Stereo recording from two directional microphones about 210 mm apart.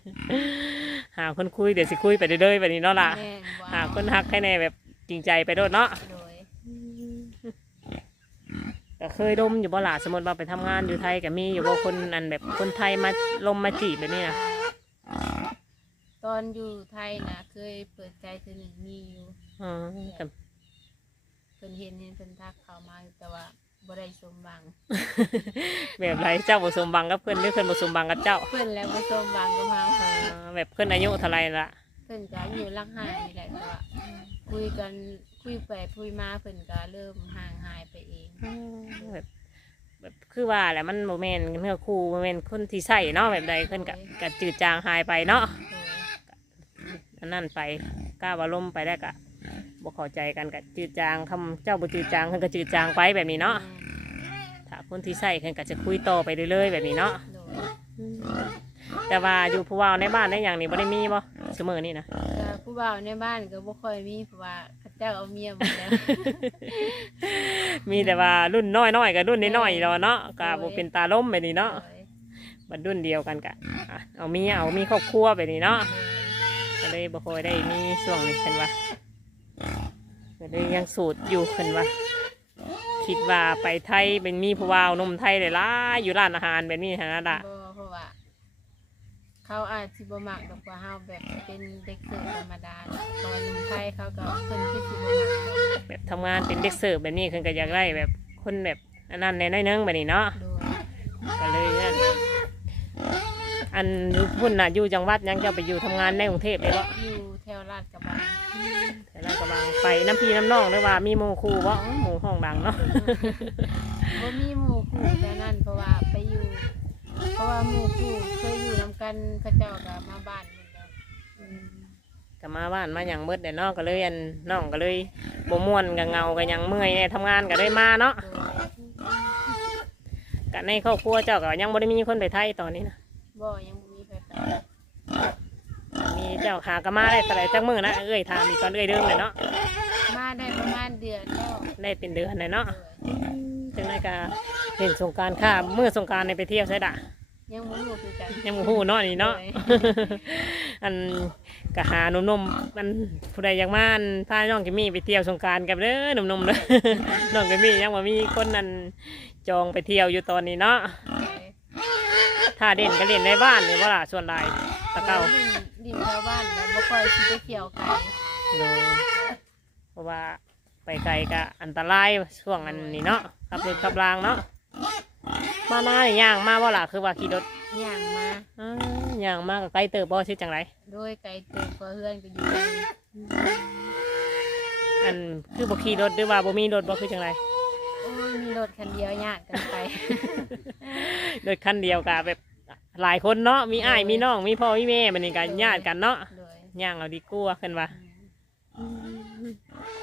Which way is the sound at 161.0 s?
35° left (ahead or behind).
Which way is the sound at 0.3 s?
Centre (ahead or behind).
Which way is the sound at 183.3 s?
40° left (ahead or behind).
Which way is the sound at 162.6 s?
5° left (ahead or behind).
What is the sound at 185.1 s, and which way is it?
Speech, 5° left (ahead or behind).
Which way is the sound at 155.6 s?
Centre (ahead or behind).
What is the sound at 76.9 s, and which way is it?
Speech, 5° right (ahead or behind).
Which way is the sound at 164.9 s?
5° left (ahead or behind).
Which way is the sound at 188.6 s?
5° left (ahead or behind).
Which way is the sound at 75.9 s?
25° left (ahead or behind).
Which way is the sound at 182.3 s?
40° left (ahead or behind).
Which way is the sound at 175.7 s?
10° left (ahead or behind).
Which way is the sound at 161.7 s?
25° left (ahead or behind).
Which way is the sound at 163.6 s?
25° left (ahead or behind).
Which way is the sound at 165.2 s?
20° left (ahead or behind).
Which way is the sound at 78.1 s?
Centre (ahead or behind).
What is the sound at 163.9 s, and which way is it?
Speech, 5° left (ahead or behind).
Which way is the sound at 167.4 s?
5° left (ahead or behind).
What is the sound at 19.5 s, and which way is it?
Speech, centre (ahead or behind).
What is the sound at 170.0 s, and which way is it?
Speech, 10° left (ahead or behind).